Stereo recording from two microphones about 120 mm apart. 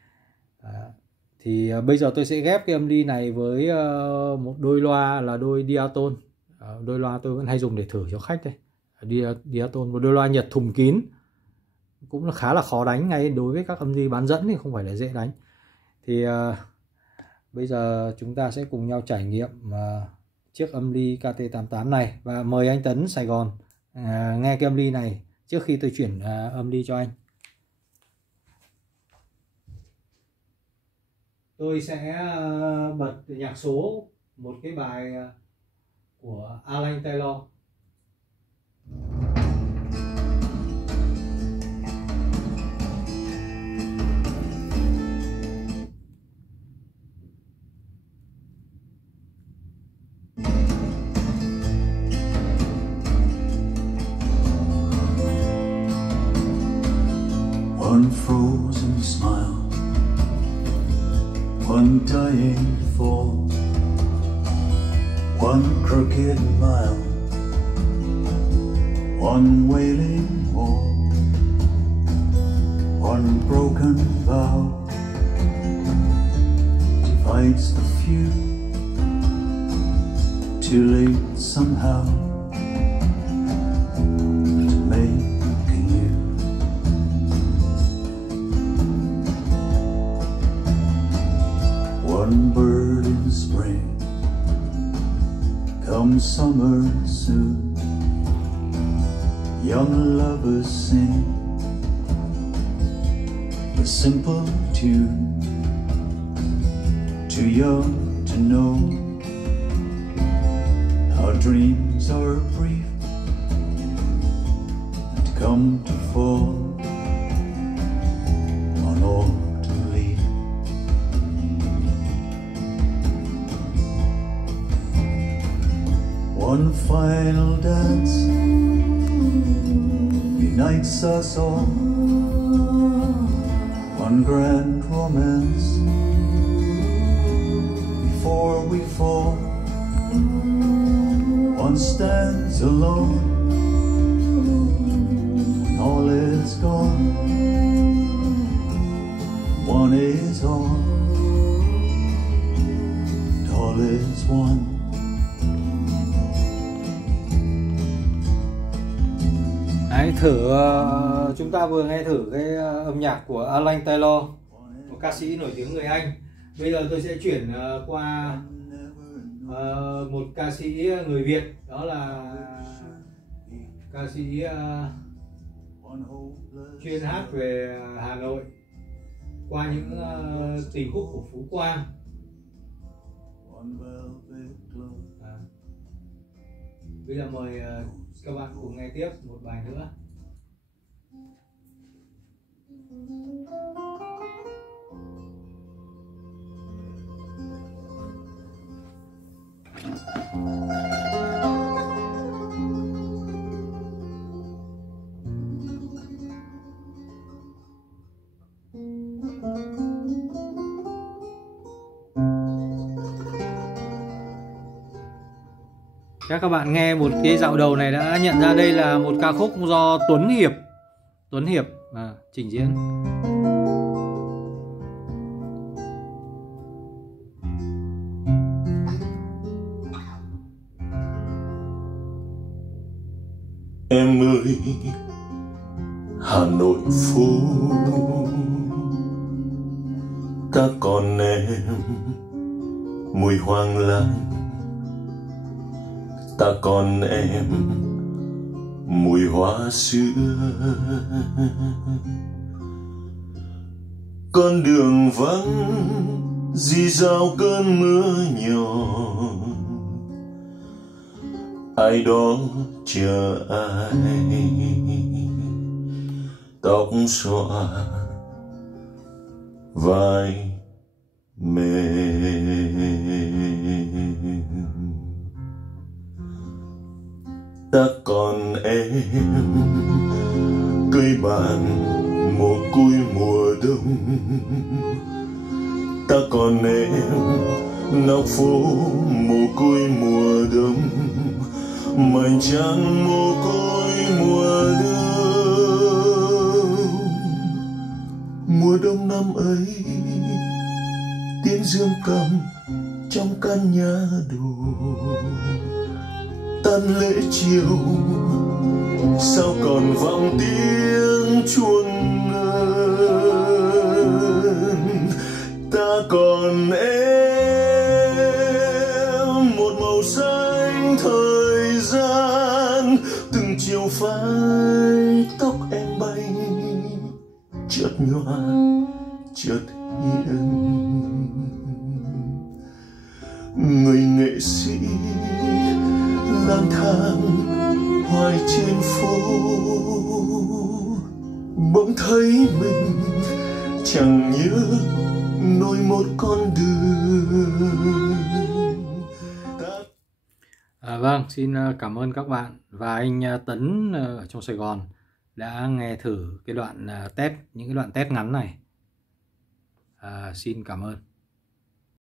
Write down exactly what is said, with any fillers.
Đó. Thì uh, bây giờ tôi sẽ ghép cái âm ly này với uh, một đôi loa là đôi diaton. Uh, đôi loa tôi vẫn hay dùng để thử cho khách đây. Đi, diaton, một đôi loa Nhật thùng kín, cũng là khá là khó đánh ngay đối với các âm ly bán dẫn thì không phải là dễ đánh. Thì uh, bây giờ chúng ta sẽ cùng nhau trải nghiệm uh, chiếc âm ly K T tám tám này, và mời anh Tấn Sài Gòn uh, nghe cái âm ly này trước khi tôi chuyển uh, âm ly cho anh. Tôi sẽ uh, bật nhạc số một cái bài uh, của Alan Taylor. One frozen smile, one dying fall, one crooked mile, one wailing wall, one broken vow divides the few, too late somehow to make one bird in spring, come summer soon, young lovers sing a simple tune, too young to know how dreams are brief and come to fall on all. One final dance unites us all, one grand romance before we fall. One stands alone when all is gone, one is on and all is one. Đấy, thử uh, chúng ta vừa nghe thử cái uh, âm nhạc của Alan Taylor, một ca sĩ nổi tiếng người Anh. Bây giờ tôi sẽ chuyển uh, qua uh, một ca sĩ người Việt, đó là ca sĩ uh, chuyên hát về Hà Nội qua những uh, tình khúc của Phú Quang. À. Bây giờ mời uh, các bạn cùng nghe tiếp một bài nữa. Chắc các bạn nghe một cái dạo đầu này đã nhận ra đây là một ca khúc do Tuấn Hiệp Tuấn Hiệp à, trình diễn. Em ơi Hà Nội phố, ta còn em mùi hoang lang, ta còn em mùi hoa sữa. Con đường vắng rì rào cơn mưa nhỏ, ai đó chờ ai, tóc xõa vai mềm. Ta còn em cây bàn mùa cuối mùa đông, ta còn em ngóc phố mùa cuối mùa đông, mảnh trăng mùa cuối mùa đông. Mùa đông năm ấy tiếng dương cầm trong căn nhà đồ, tan lễ chiều sao còn vọng tiếng chuông ngân. Ta còn em một màu xanh thời gian, từng chiều phai tóc em bay chợt nhòa chợt hiền. Người nghệ sĩ lang thang hoài trên phố, bỗng thấy mình chẳng nhớ nổi một con đường. À, vâng, xin cảm ơn các bạn và anh Tấn ở trong Sài Gòn đã nghe thử cái đoạn test, những cái đoạn test ngắn này. À, xin cảm ơn.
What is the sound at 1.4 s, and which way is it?
Speech, 35° right (ahead or behind).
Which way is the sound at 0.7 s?
30° right (ahead or behind).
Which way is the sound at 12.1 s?
30° right (ahead or behind).